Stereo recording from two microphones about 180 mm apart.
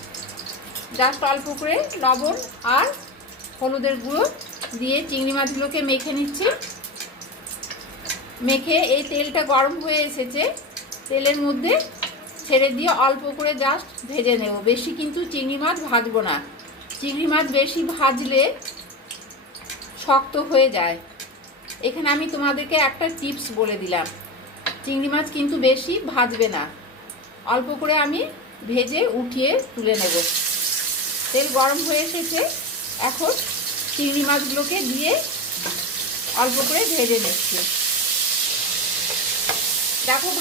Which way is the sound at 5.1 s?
30° left (ahead or behind).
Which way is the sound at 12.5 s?
30° left (ahead or behind).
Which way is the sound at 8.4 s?
30° left (ahead or behind).